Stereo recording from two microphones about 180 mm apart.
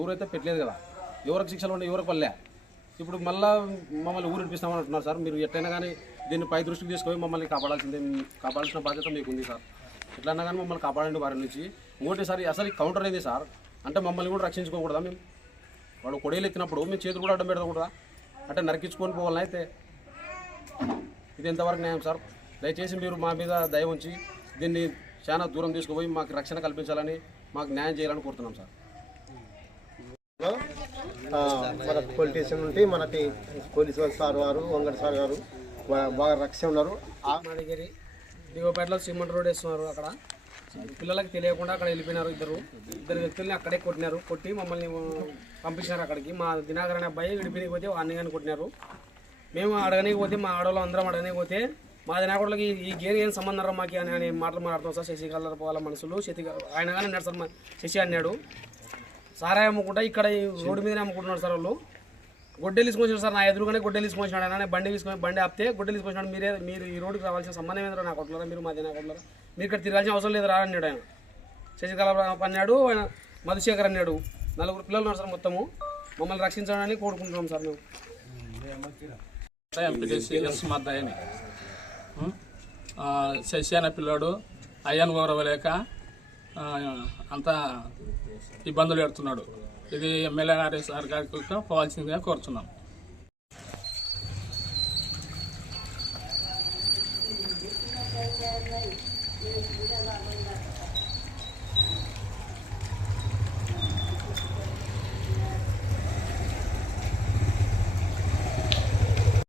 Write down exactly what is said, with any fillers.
ఎవరైతే పెట్టలేదు కదా, ఎవరికి శిక్షలు ఉండే ఎవరికి పల్లె. ఇప్పుడు మళ్ళీ మమ్మల్ని ఊరిపిస్తామని అంటున్నారు సార్. మీరు ఎట్లయినా కానీ దీన్ని పై దృష్టికి తీసుకొని మమ్మల్ని కాపాడాల్సిందే, కాపాడాల్సిన బాధ్యత మీకు ఉంది సార్. ఎట్లయినా కానీ మమ్మల్ని కాపాడండి వారి నుంచి. ఇంకోటిసారి అసలు ఈ కౌంటర్ అయింది సార్, అంటే మమ్మల్ని కూడా రక్షించుకోకూడదా మేము? వాడు కొడేలు ఎత్తినప్పుడు మేము చేతులు కూడా అడ్డం పెడకూడదా? అంటే నరికించుకొని పోవాలని అయితే ఇది ఎంతవరకు న్యాయం సార్? దయచేసి మీరు మా మీద దయ ఉంచి దీన్ని చాలా దూరం తీసుకుపోయి మాకు రక్షణ కల్పించాలని, మాకు న్యాయం చేయాలని కోరుతున్నాం సార్. మన పోలీస్ స్టేషన్ నుండి మనకి పోలీసు సార్ వారు, వంగడి సార్ గారు బాగా రక్షణ ఉన్నారు. మాదిగిరి దిగువపేటలో సిమెంట్ రోడ్ వేస్తున్నారు. అక్కడ పిల్లలకి తెలియకుండా అక్కడ వెళ్ళిపోయినారు. ఇద్దరు ఇద్దరు వ్యక్తుల్ని అక్కడే కొట్టినారు. కొట్టి మమ్మల్ని పంపించినారు అక్కడికి. మా దినాకర్ అనే అబ్బాయి విడిపోయి పోతే అన్ని కానీ కొట్టినారు. మేము అడగనీకి పోతే, మా ఆడవాళ్ళు అందరం అడగనీకి పోతే, మా దినాకర్లకి ఈ గేర్ ఏం సంబంధం రా మాకు అని మాటలు మాట్లాడుతాం సార్. శశి కలర్ పోవాల మనుషులు శశి ఆయన కానీ అన్నాడు సార్. శశి అన్నాడు సారాయి అమ్ముకుంటా ఇక్కడ రోడ్డు మీదనే అమ్ముకుంటున్నాడు సార్. వాళ్ళు గొడ్డెలు తీసుకొచ్చినాడు సార్. నా ఎదురుగానే గొడ్డెలు తీసుకొచ్చినాడు. ఆయన బండి తీసుకొని బండి ఆపితే గొడ్డెలు తీసుకొచ్చినాడు. మీరే మీరు ఈ రోడ్డుకి రావాల్సిన సంబంధం ఏంటో నాకు కొట్టలేరా? మీరు మా దినాకర్లరా? మీరు ఇక్కడ తిరగాల్సిన అవసరం లేదు రా అన్నాడు ఆయన. శశికళ అన్నాడు, ఆయన మధుశేఖర్ అన్నాడు. నలుగురు పిల్లలు ఉన్నారు సార్. మొత్తము మమ్మల్ని రక్షించడానికి కోరుకుంటున్నాం సార్ మేము. శశి అనే పిల్లాడు అయ్యాను గౌరవలేక అంతా ఇబ్బందులు పెడుతున్నాడు. ఇది ఎమ్మెల్యే గారి సార్ గారికి పోవాల్సిందిగా కోరుతున్నాం.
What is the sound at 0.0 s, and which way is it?
A man's voice, centre (ahead or behind).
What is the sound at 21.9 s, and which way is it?
A man's voice, 5° right (ahead or behind).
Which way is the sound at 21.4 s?
Centre (ahead or behind).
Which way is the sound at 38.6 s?
5° right (ahead or behind).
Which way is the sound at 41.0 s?
5° right (ahead or behind).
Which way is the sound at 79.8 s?
Centre (ahead or behind).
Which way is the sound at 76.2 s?
5° right (ahead or behind).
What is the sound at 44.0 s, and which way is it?
A man's voice, 5° right (ahead or behind).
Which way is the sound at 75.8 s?
5° right (ahead or behind).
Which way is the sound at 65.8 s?
Centre (ahead or behind).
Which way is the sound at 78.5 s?
35° right (ahead or behind).